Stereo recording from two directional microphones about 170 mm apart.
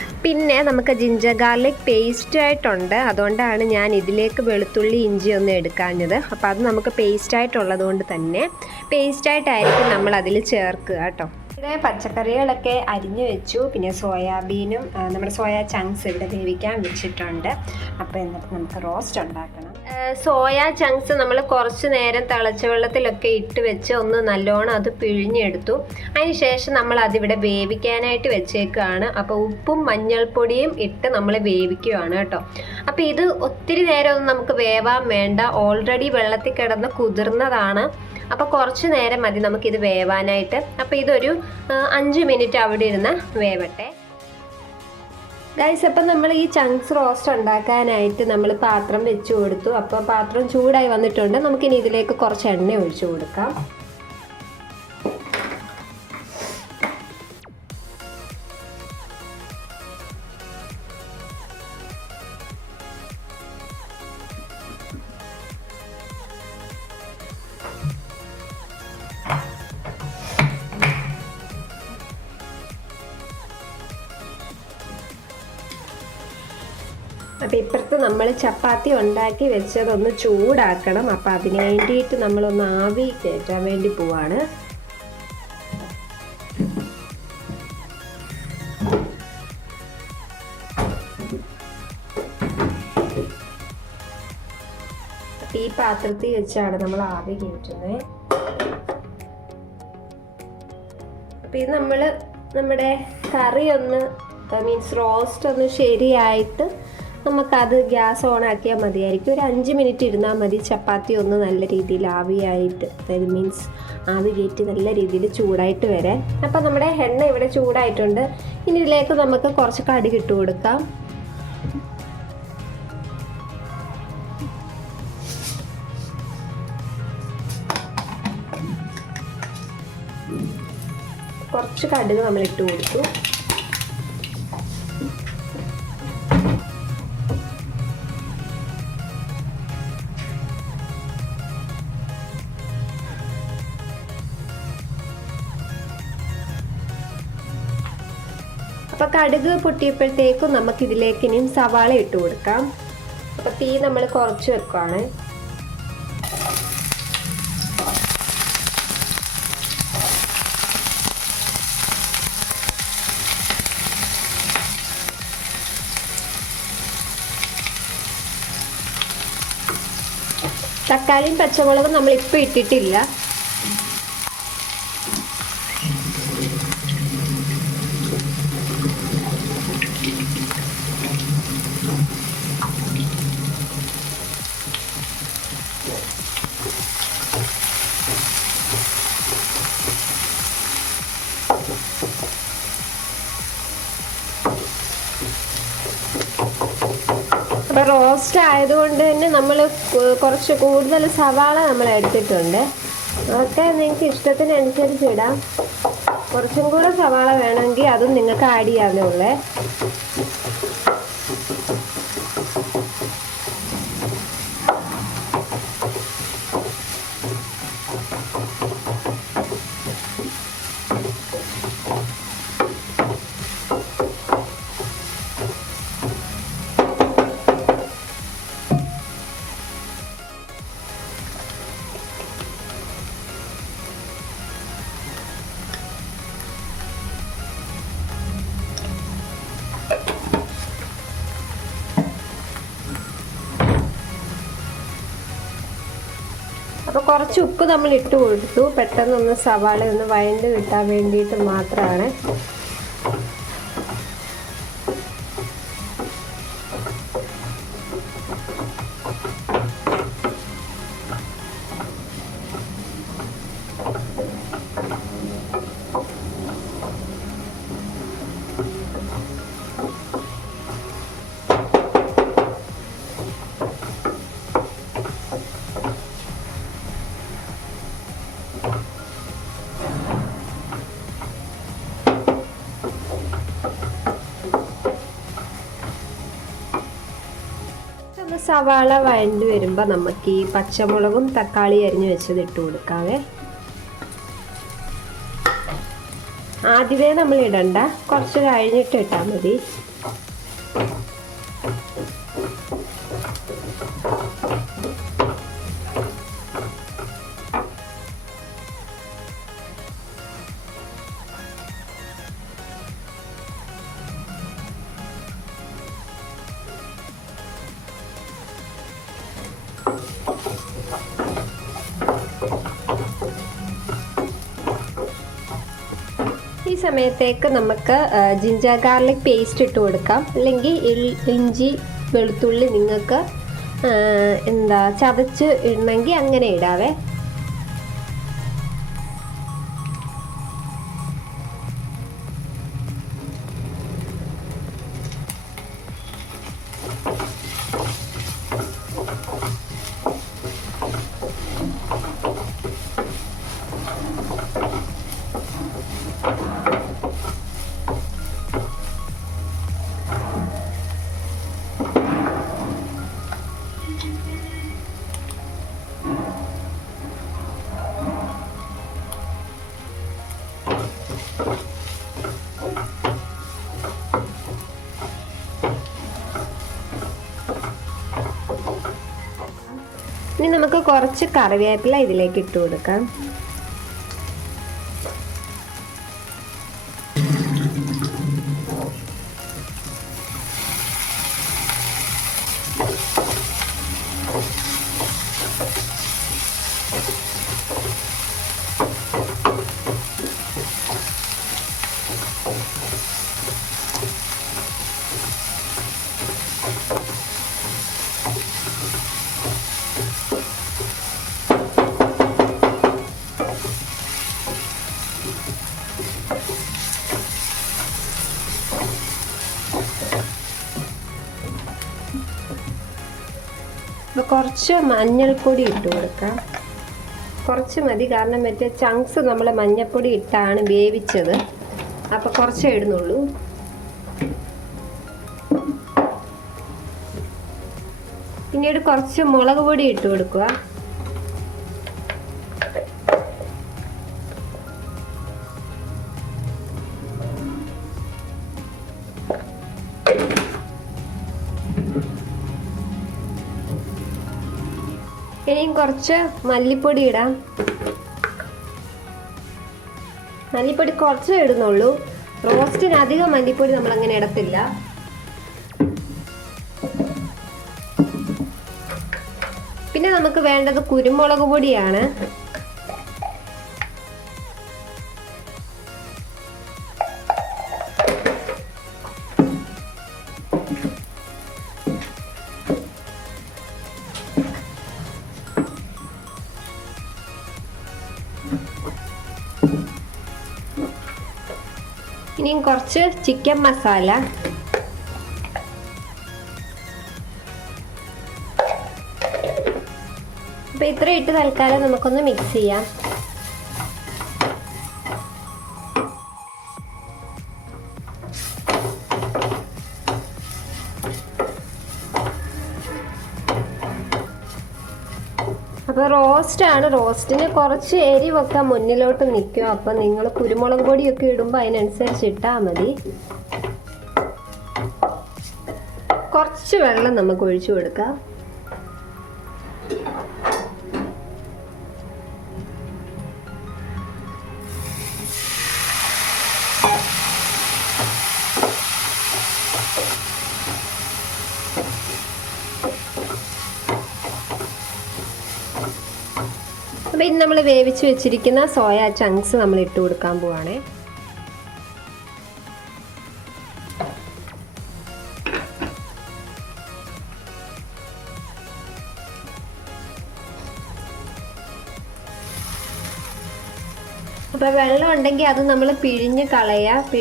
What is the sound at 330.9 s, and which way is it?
A woman's voice, 30° right (ahead or behind).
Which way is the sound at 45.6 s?
40° right (ahead or behind).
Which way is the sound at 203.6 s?
35° right (ahead or behind).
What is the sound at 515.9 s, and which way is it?
A woman's voice, 30° right (ahead or behind).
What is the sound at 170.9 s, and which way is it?
Stir, 35° right (ahead or behind).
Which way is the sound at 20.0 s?
5° left (ahead or behind).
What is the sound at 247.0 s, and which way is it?
Speech, 35° right (ahead or behind).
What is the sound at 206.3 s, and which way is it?
Speech, 30° right (ahead or behind).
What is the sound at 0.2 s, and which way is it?
A woman's voice, 10° left (ahead or behind).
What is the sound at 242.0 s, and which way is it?
Stir, 5° left (ahead or behind).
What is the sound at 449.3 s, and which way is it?
Music, 20° right (ahead or behind).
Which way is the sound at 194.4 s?
5° left (ahead or behind).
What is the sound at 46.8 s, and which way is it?
A woman's voice, 20° right (ahead or behind).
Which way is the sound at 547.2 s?
45° right (ahead or behind).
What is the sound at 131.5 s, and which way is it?
Speech, 40° right (ahead or behind).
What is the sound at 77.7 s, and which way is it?
A woman's voice, 35° right (ahead or behind).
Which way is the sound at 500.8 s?
35° right (ahead or behind).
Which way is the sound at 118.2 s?
30° right (ahead or behind).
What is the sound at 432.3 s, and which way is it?
Speech, 60° right (ahead or behind).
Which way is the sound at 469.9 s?
50° right (ahead or behind).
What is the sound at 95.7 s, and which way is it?
A woman's voice, 40° right (ahead or behind).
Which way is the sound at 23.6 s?
5° left (ahead or behind).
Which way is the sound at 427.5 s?
40° right (ahead or behind).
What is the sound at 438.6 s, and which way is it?
A woman's voice, 50° right (ahead or behind).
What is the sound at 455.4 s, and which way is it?
A woman's voice, 45° right (ahead or behind).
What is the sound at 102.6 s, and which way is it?
A woman's voice, 40° right (ahead or behind).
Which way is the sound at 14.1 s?
5° right (ahead or behind).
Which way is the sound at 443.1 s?
15° right (ahead or behind).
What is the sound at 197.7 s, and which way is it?
Speech, 40° right (ahead or behind).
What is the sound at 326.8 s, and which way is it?
A woman's voice, 35° right (ahead or behind).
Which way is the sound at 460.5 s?
30° right (ahead or behind).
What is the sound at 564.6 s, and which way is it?
A woman's voice, 45° right (ahead or behind).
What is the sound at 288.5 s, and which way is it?
A woman's voice, 35° right (ahead or behind).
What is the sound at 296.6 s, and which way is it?
A woman's voice, 35° right (ahead or behind).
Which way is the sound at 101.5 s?
55° right (ahead or behind).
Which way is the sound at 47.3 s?
25° right (ahead or behind).